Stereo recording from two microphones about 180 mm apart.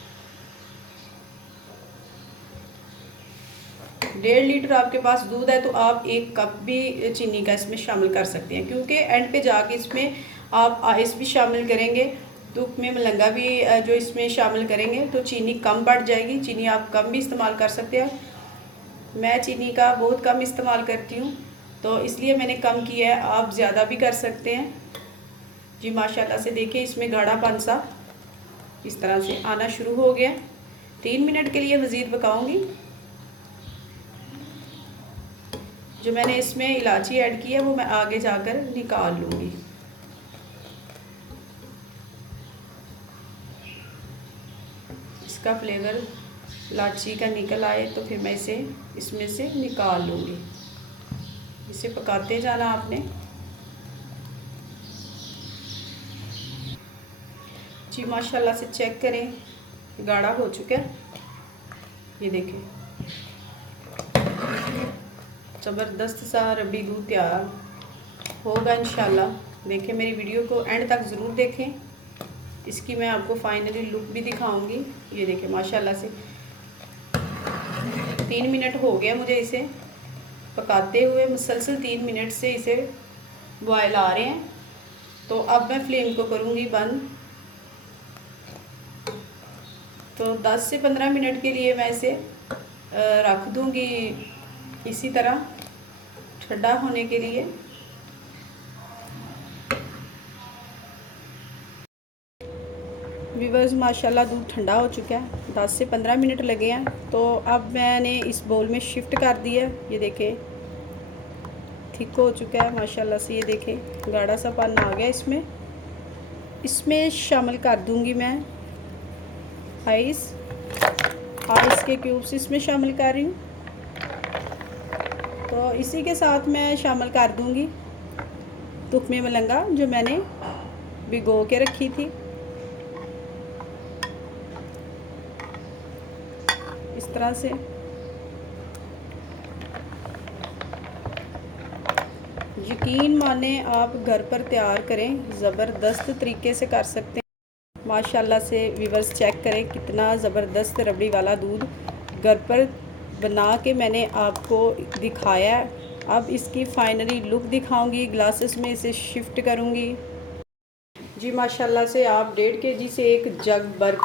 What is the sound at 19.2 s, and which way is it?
A woman's voice, 50° right (ahead or behind).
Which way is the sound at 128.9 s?
45° left (ahead or behind).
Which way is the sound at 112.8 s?
50° left (ahead or behind).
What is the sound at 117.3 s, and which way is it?
A woman's voice, 50° left (ahead or behind).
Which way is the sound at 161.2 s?
20° left (ahead or behind).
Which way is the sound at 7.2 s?
50° right (ahead or behind).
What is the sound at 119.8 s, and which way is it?
A woman's voice, 50° left (ahead or behind).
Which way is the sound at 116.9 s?
45° left (ahead or behind).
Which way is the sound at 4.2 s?
45° right (ahead or behind).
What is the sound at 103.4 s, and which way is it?
A woman's voice, 50° left (ahead or behind).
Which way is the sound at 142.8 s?
50° left (ahead or behind).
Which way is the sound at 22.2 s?
45° right (ahead or behind).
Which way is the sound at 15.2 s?
45° right (ahead or behind).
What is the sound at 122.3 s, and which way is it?
A woman's voice, 50° left (ahead or behind).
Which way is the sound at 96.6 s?
50° right (ahead or behind).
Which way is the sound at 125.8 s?
55° left (ahead or behind).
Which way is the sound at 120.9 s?
5° left (ahead or behind).